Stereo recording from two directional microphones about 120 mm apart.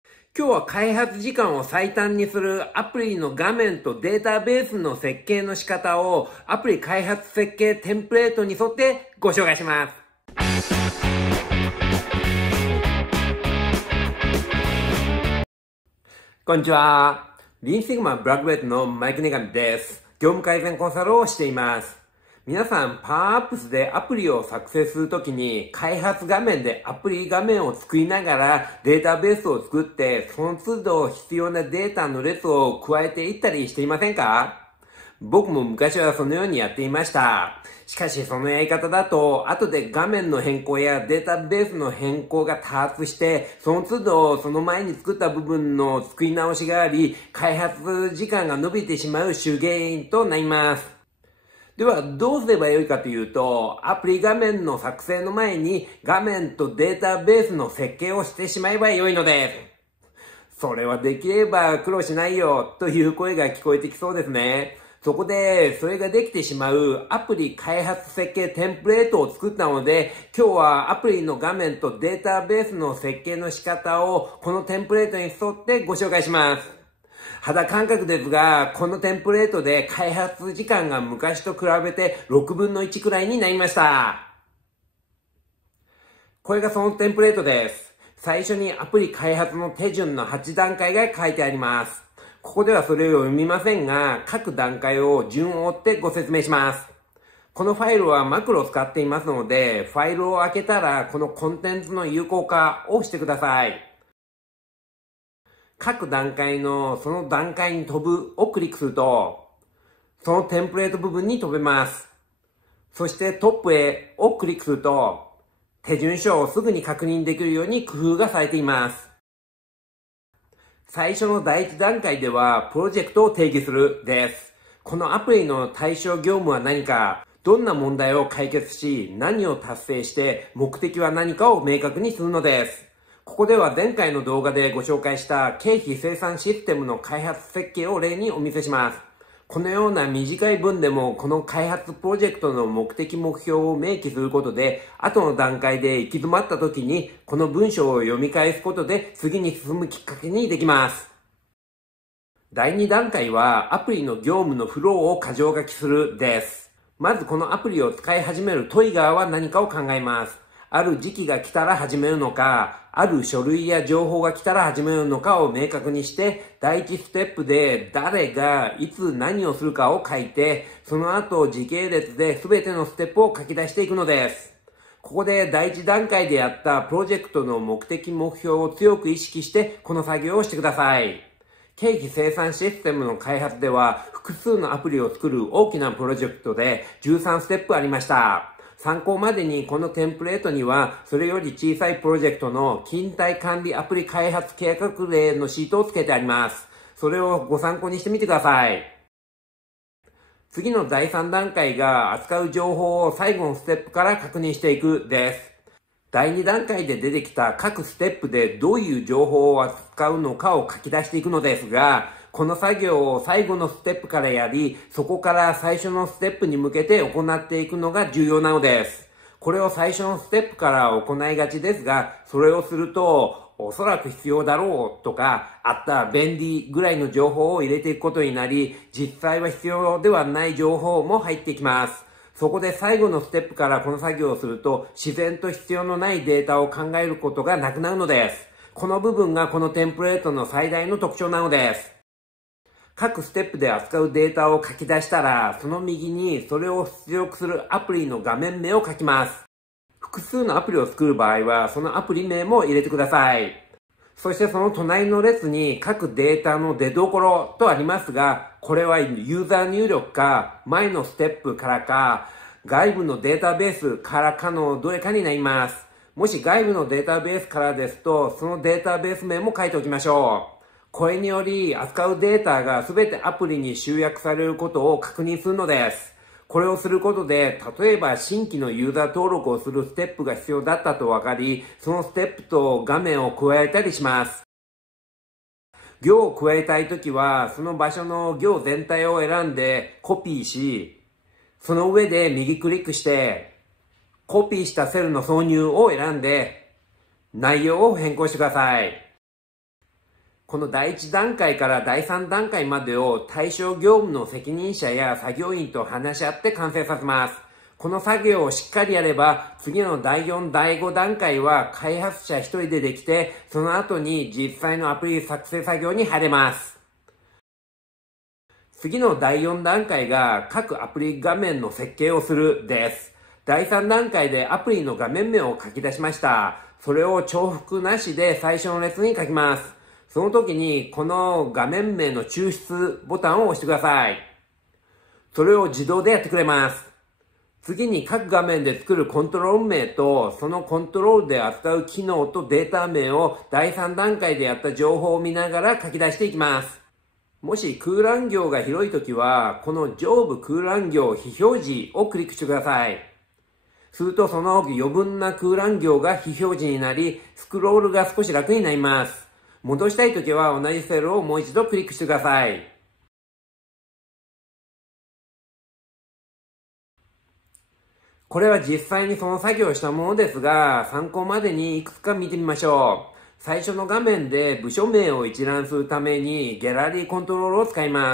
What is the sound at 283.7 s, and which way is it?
Speech, 30° left (ahead or behind).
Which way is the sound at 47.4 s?
30° left (ahead or behind).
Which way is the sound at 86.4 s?
30° left (ahead or behind).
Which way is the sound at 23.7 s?
25° left (ahead or behind).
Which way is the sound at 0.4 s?
10° left (ahead or behind).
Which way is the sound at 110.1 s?
30° left (ahead or behind).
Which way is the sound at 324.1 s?
35° left (ahead or behind).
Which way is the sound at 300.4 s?
30° left (ahead or behind).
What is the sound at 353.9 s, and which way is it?
Speech, 30° left (ahead or behind).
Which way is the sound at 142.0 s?
35° left (ahead or behind).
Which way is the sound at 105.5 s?
35° left (ahead or behind).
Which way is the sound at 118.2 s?
35° left (ahead or behind).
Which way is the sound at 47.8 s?
35° left (ahead or behind).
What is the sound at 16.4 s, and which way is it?
Speech, 35° left (ahead or behind).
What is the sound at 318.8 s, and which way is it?
Speech, 35° left (ahead or behind).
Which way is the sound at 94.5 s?
35° left (ahead or behind).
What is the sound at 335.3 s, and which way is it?
Speech, 35° left (ahead or behind).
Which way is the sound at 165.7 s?
35° left (ahead or behind).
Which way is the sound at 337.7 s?
30° left (ahead or behind).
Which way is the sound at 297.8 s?
35° left (ahead or behind).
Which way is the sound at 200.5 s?
35° left (ahead or behind).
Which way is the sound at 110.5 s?
35° left (ahead or behind).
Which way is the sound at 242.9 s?
30° left (ahead or behind).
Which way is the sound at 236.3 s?
40° left (ahead or behind).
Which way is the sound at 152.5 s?
35° left (ahead or behind).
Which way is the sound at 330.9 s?
35° left (ahead or behind).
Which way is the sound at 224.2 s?
35° left (ahead or behind).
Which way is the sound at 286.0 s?
30° left (ahead or behind).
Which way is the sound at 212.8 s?
35° left (ahead or behind).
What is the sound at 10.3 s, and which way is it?
Music, centre (ahead or behind).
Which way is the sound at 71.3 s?
30° left (ahead or behind).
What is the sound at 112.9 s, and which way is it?
Speech, 35° left (ahead or behind).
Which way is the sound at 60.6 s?
35° left (ahead or behind).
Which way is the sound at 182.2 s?
35° left (ahead or behind).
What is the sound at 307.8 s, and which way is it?
Speech, 30° left (ahead or behind).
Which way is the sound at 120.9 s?
35° left (ahead or behind).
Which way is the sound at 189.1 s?
35° left (ahead or behind).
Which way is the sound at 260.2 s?
35° left (ahead or behind).